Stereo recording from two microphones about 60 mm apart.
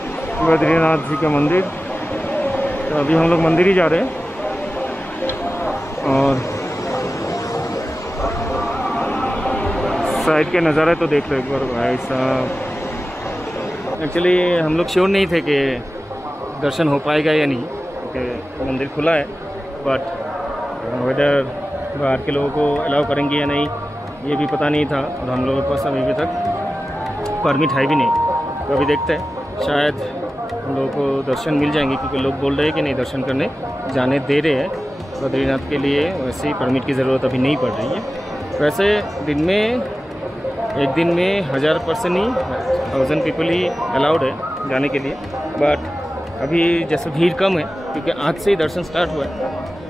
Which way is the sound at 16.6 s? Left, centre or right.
Centre.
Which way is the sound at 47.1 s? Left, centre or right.
Centre.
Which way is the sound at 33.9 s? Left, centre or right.
Centre.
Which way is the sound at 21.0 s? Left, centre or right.
Centre.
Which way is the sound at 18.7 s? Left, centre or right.
Centre.